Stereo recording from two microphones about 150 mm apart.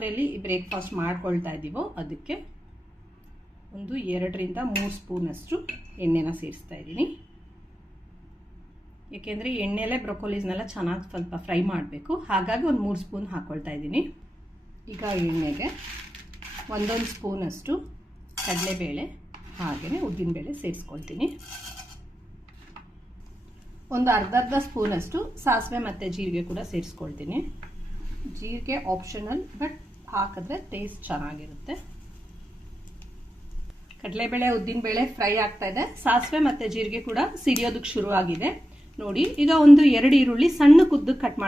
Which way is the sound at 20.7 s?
5° right (ahead or behind).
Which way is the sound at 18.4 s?
5° right (ahead or behind).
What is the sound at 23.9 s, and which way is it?
A woman's voice, 15° right (ahead or behind).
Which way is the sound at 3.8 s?
10° right (ahead or behind).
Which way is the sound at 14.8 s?
20° right (ahead or behind).